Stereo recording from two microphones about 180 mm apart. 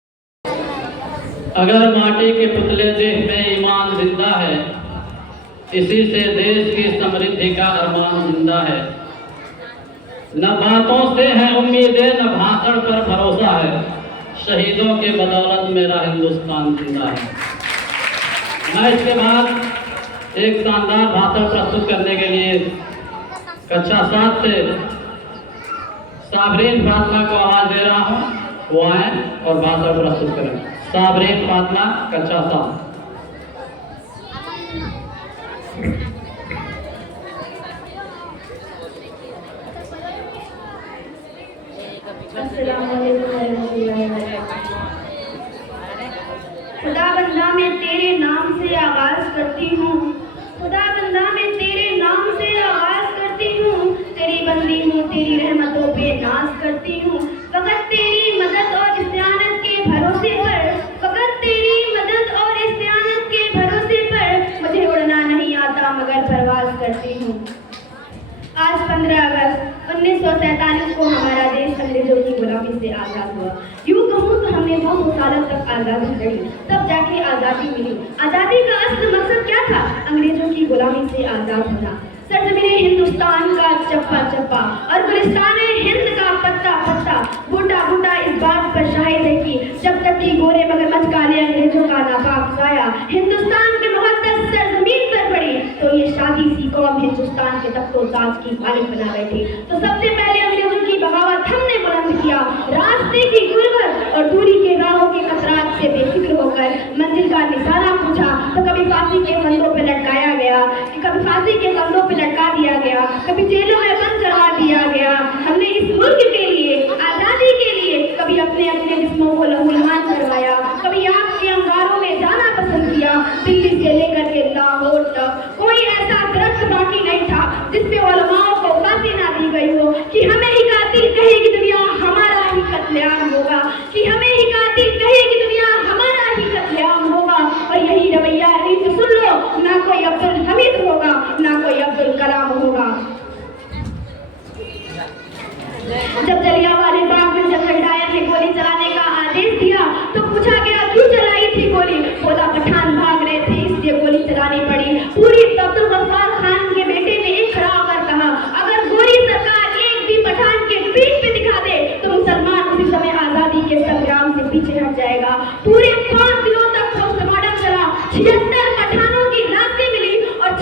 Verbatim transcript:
अगर माटी के पुतले देह में ईमान जिंदा है, इसी से देश की समृद्धि का अरमान जिंदा है। न बातों से है उम्मीदें, न भाषण पर भरोसा है, शहीदों के बदौलत मेरा हिंदुस्तान जिंदा है। मैं इसके बाद एक शानदार भाषण प्रस्तुत करने के लिए कक्षा सात से साबरीन फातिमा को आवाज दे रहा हूँ, वो आए और भाषण प्रस्तुत करें। साबरीन फातिमा, कक्षा सात। खुदा बंदा मैं तेरे नाम से आगाज करती हूँ, खुदा बंदा मैं तेरे नाम से आगाज करती हूँ, तेरी बंदी हूँ, तेरी रहमतों पे नाज करती हूँ। फकत तेरी मदद और इस्तियानत के भरोसे पर, फकत तेरी मदद और इस्तियानत के भरोसे पर मुझे उड़ना नहीं आता मगर परवाज करती हूँ। आज पंद्रह अगस्त उन्नीस सौ सैतालीस को हमारा देश अंग्रेजों की गुलामी से आज़ाद हुआ। यूँ कहूँ तो हमने दो सौ सालों तक आज़ादी लड़ी, तब जाके आज़ादी मिली। आज़ादी का असल मकसद क्या था? अंग्रेजों की गुलामी से आज़ाद होना। सरजमीन हिंदुस्तान का चप्पा चप्पा और गुलिस्तान हिंद का पत्ता पत्ता, बूटा बूटा इस बात पर शाहिद है कि जब तक की गोरे मगरमच्छ काले अंग्रेजों का नापाक साया हिंदुस्तान के मुक़द्दस सरजमीन पर पड़ी, तो ये शादी सी कौम हिंदुस्तान के तख्तो ताज की मालिक बना बैठी। तो सबसे पहले अंग्रेजों की बगावत हमने बुलंद किया, रास्ते की गुर्बत और दूरी के राहों के कसरात से बेफिक्र होकर मंजिल का निशाना पूछा। तो कभी फांसी के फंदों पर लटकाया गया, कभी फांसी के फंदों पर लटका दिया गया, कभी जेलों में बंद करवा दिया गया। हमने इस मुल्क के लिए, आज़ादी के लिए कभी अपने अपने जिस्मों को लहूलुहान करवाया, कभी आग के अंगारों में जाना पसंद किया। दिल्ली से लेकर के लाहौर तक कोई ऐसा दरख्त बाकी नहीं था जिसपे उलमाओं को फांसी ना दी गई हो कि हमें ही कातिल कहेगी दुनिया, हमारा ही कत्लेआम होगा, कि हमें ही कातिल कहेगी दुनिया, हमारा ही कत्लेआम होगा। और यही रवैया रीत सुन लो, ना कोई अब्दुल हमीद होगा, ना कोई अब्दुल कलाम होगा। जब जलियांवाला बाग में जब हिदायत ने गोली चलाने का आदेश दिया तो पूछा गया क्यों चलाई थी गोली? बोला पठान भाग रहे थे इसलिए गोली चलानी पड़ी। पूरी अब्दुल गफ्फार खान के बेटे ने एक खड़ा होकर कहा, अगर गोली सरकार एक भी पठान के पीठ पे दिखा दे तो मुसलमान उसी समय आजादी के संग्राम से पीछे हट जाएगा। पूरे पांच दिनों तक पोस्टमार्टम चला, छिहत्तर पठानों की लाशें मिली और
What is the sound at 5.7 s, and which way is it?
A man's voice, 50° left (ahead or behind).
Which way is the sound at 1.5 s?
50° left (ahead or behind).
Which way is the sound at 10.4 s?
50° left (ahead or behind).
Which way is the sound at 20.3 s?
50° left (ahead or behind).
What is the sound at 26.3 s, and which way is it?
A man's voice, 50° left (ahead or behind).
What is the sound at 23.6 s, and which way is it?
A man's voice, 50° left (ahead or behind).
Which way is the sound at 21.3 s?
50° left (ahead or behind).